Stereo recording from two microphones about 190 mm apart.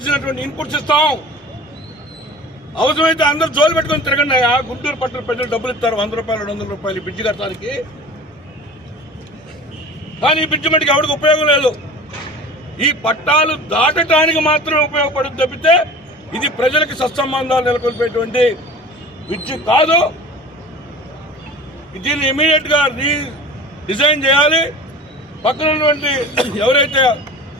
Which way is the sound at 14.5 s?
30° left (ahead or behind).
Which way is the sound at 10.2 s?
30° left (ahead or behind).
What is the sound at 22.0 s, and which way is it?
Speech, 30° left (ahead or behind).